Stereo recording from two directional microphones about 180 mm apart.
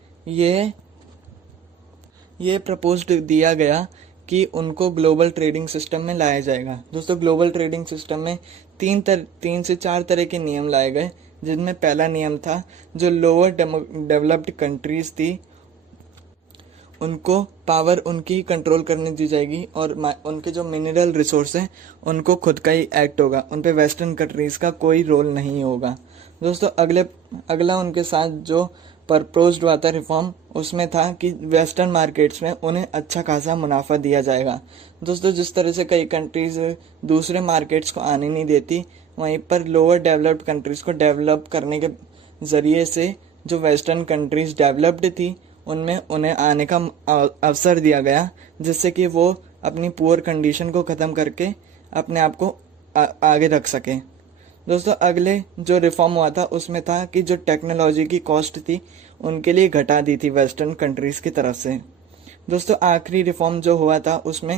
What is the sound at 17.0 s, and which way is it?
Speech, 35° right (ahead or behind).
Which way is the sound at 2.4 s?
30° right (ahead or behind).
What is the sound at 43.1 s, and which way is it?
Speech, 35° right (ahead or behind).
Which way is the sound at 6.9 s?
25° right (ahead or behind).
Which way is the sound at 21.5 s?
50° right (ahead or behind).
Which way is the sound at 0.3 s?
35° right (ahead or behind).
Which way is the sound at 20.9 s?
40° right (ahead or behind).